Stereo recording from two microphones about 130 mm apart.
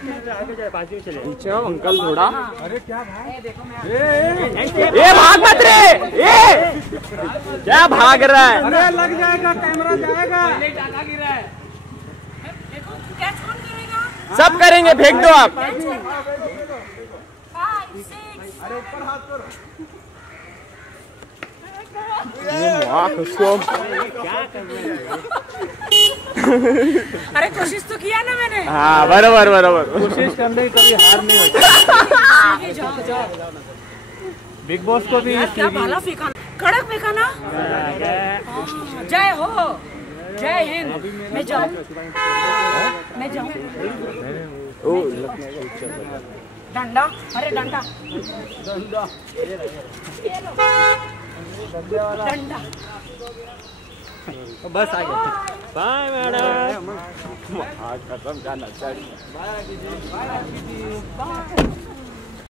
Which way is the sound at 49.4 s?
35° right (ahead or behind).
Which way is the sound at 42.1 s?
15° right (ahead or behind).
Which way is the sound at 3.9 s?
35° left (ahead or behind).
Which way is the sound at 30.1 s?
35° left (ahead or behind).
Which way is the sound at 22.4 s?
20° left (ahead or behind).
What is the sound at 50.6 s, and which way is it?
Speech, 45° right (ahead or behind).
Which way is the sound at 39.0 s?
Centre (ahead or behind).